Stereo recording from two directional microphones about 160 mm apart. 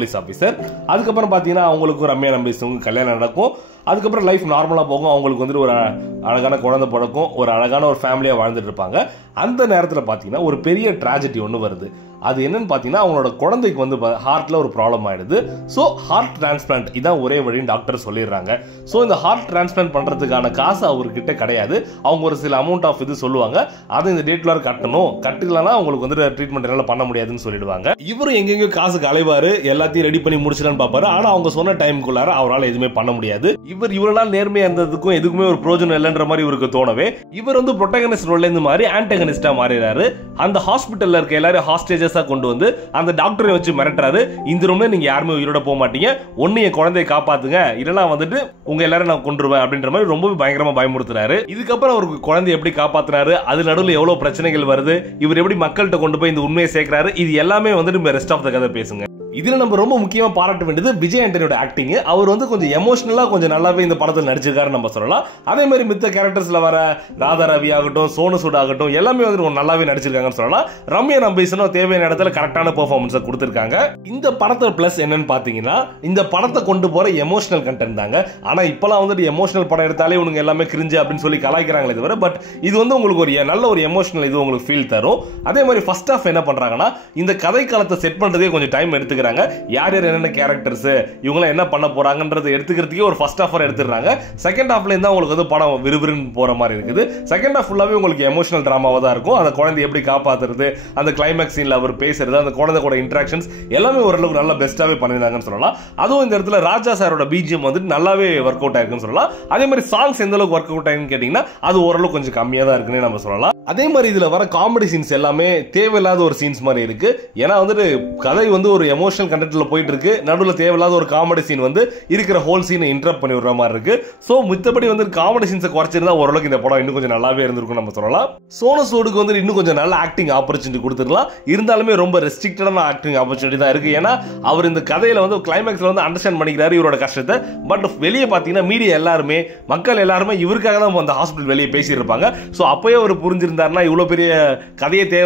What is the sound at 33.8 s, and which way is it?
A man's voice, 25° right (ahead or behind).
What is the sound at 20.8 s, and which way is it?
Speech, 25° right (ahead or behind).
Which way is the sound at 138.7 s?
15° right (ahead or behind).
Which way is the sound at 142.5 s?
10° right (ahead or behind).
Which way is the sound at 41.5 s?
35° right (ahead or behind).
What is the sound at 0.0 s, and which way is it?
A man's voice, 35° right (ahead or behind).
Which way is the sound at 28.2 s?
35° right (ahead or behind).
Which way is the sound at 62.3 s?
25° right (ahead or behind).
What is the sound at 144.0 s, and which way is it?
A man's voice, 20° right (ahead or behind).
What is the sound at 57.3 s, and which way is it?
Speech, 25° right (ahead or behind).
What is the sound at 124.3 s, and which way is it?
Speech, 10° right (ahead or behind).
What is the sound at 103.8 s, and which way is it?
A man's voice, 25° right (ahead or behind).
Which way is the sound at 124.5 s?
15° right (ahead or behind).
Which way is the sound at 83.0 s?
25° right (ahead or behind).